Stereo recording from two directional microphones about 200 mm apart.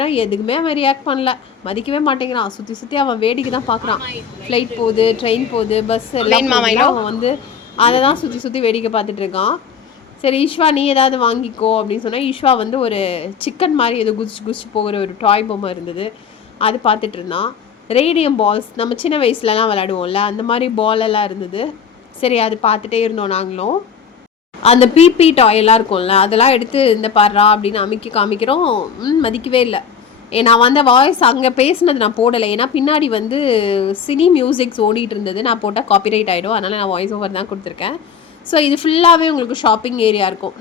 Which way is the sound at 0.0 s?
25° left (ahead or behind).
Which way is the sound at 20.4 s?
25° left (ahead or behind).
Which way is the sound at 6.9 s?
30° left (ahead or behind).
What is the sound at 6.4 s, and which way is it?
Speech, 5° right (ahead or behind).